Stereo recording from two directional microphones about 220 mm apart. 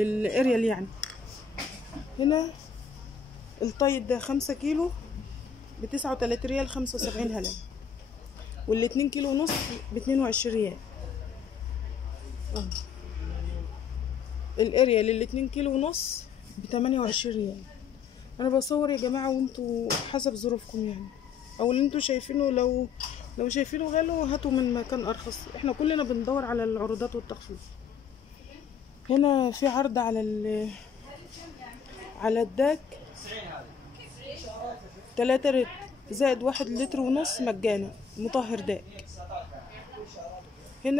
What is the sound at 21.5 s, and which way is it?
Speech, 25° left (ahead or behind).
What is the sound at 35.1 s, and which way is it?
Speech, centre (ahead or behind).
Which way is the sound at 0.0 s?
5° right (ahead or behind).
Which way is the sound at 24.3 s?
20° left (ahead or behind).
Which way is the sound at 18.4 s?
15° left (ahead or behind).